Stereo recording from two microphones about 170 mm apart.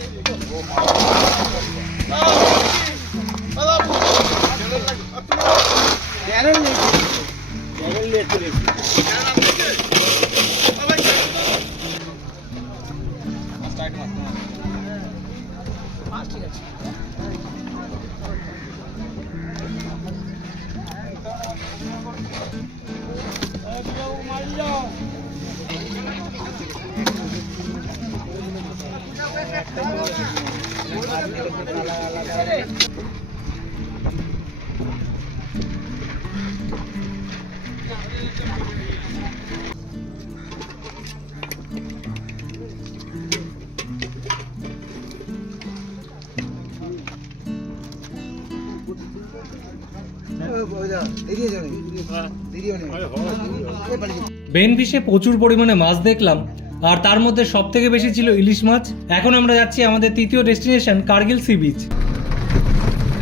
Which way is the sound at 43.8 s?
45° right (ahead or behind).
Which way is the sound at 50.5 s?
70° right (ahead or behind).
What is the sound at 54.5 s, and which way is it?
Speech, 65° left (ahead or behind).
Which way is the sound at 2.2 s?
5° right (ahead or behind).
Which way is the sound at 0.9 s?
10° left (ahead or behind).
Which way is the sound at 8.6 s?
40° right (ahead or behind).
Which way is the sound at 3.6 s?
25° right (ahead or behind).